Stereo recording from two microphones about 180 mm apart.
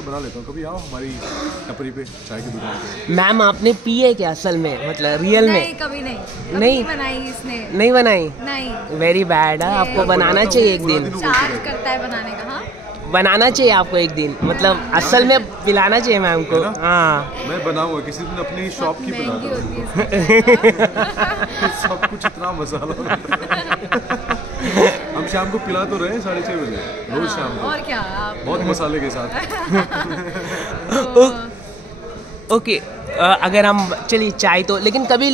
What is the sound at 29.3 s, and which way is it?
Speech, 5° left (ahead or behind).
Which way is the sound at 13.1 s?
15° right (ahead or behind).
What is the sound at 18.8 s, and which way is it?
Speech, 5° left (ahead or behind).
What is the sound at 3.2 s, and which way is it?
A man's voice, 25° right (ahead or behind).